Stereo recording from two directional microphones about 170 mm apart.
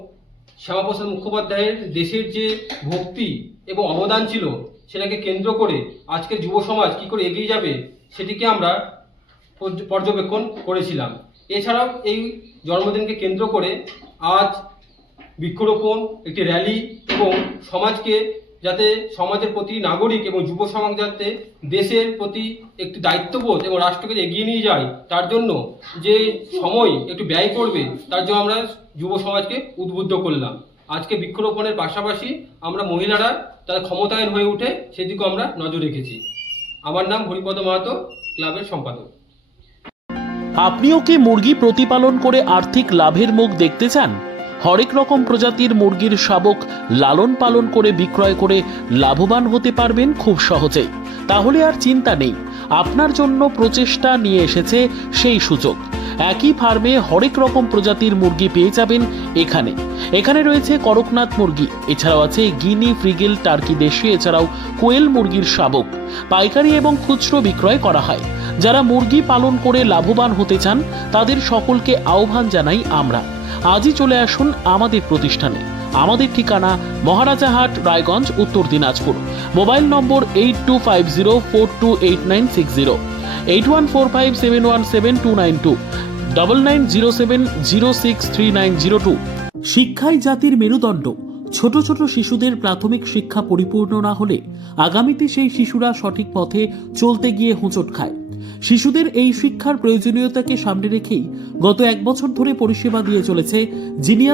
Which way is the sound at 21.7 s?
Centre (ahead or behind).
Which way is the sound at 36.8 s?
Centre (ahead or behind).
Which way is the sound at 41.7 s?
25° right (ahead or behind).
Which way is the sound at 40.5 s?
25° right (ahead or behind).